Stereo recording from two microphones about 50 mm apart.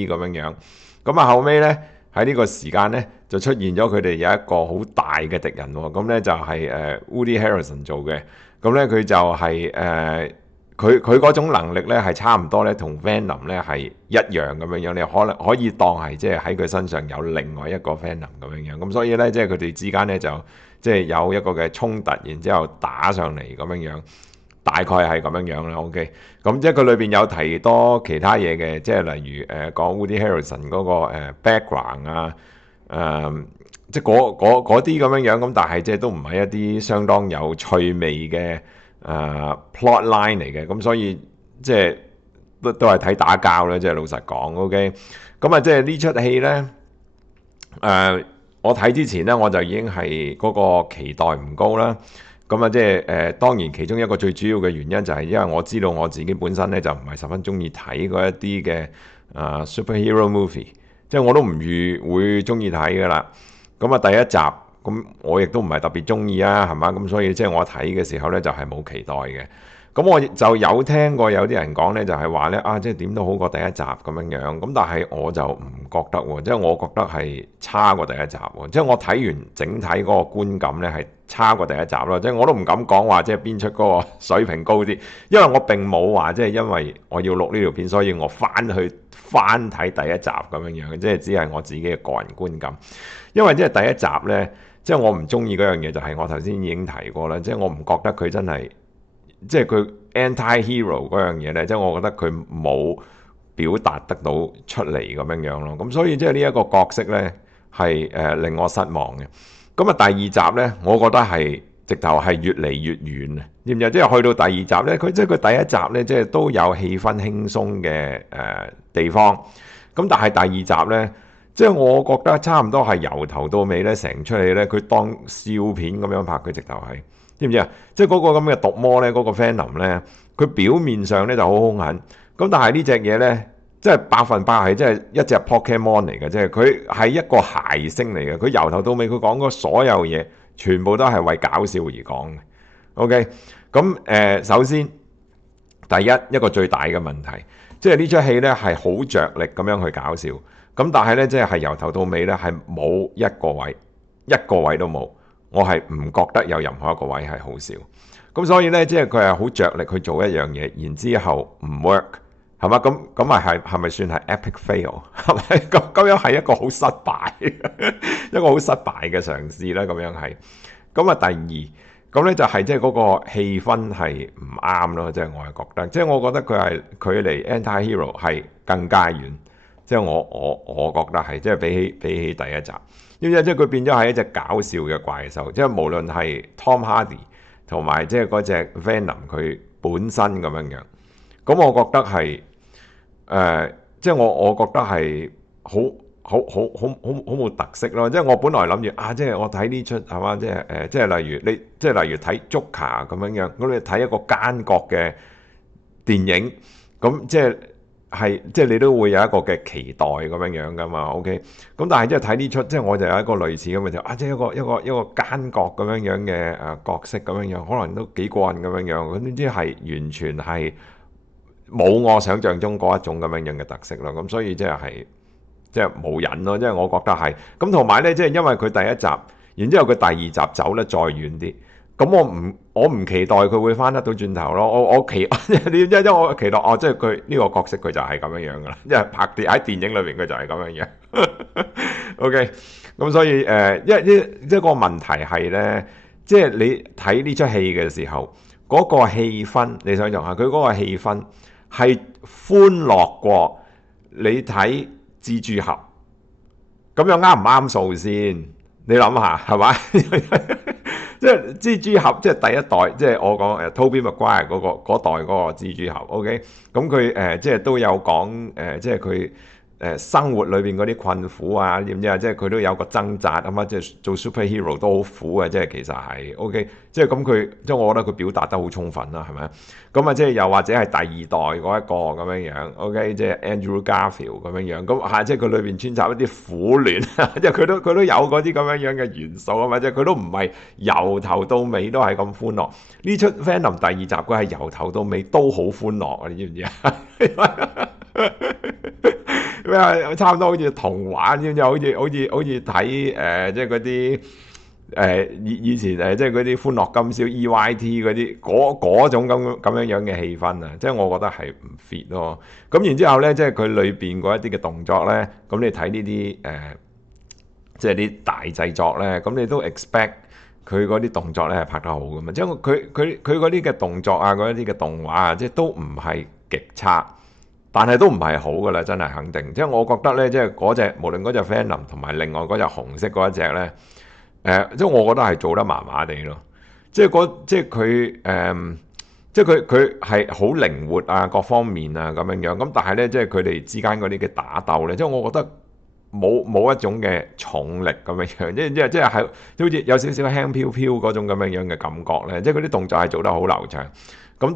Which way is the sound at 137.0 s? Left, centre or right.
Centre.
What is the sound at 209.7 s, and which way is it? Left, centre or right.
Speech, left.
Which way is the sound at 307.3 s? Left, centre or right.
Left.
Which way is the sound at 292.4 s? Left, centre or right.
Left.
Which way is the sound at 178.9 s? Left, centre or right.
Left.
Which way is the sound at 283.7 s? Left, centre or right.
Left.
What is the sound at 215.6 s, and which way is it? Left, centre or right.
Speech, left.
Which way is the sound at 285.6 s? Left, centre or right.
Left.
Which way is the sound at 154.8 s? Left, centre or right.
Centre.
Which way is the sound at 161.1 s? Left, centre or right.
Left.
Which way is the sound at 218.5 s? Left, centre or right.
Left.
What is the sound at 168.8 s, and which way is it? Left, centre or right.
Speech, left.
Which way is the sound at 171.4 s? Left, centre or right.
Left.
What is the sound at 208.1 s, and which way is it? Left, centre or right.
Speech, left.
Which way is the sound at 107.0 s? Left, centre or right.
Left.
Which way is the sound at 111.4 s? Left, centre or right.
Left.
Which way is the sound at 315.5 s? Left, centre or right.
Centre.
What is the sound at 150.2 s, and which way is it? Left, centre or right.
Speech, centre.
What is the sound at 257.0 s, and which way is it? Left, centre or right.
A man's voice, centre.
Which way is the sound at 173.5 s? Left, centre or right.
Left.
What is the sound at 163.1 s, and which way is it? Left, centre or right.
A man's voice, left.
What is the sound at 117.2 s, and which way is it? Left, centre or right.
Speech, left.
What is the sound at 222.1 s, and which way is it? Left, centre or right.
Speech, centre.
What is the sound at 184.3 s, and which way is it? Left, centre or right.
Speech, left.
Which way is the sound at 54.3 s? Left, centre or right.
Centre.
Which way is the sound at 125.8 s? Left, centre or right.
Left.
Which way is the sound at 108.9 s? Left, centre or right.
Centre.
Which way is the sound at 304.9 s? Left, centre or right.
Left.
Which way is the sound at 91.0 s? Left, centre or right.
Left.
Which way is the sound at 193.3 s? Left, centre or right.
Centre.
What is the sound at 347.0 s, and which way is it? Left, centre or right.
Speech, left.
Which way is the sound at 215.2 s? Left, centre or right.
Left.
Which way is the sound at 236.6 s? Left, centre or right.
Left.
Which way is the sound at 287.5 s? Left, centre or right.
Centre.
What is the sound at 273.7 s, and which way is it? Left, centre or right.
A man's voice, centre.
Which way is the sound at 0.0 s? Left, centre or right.
Centre.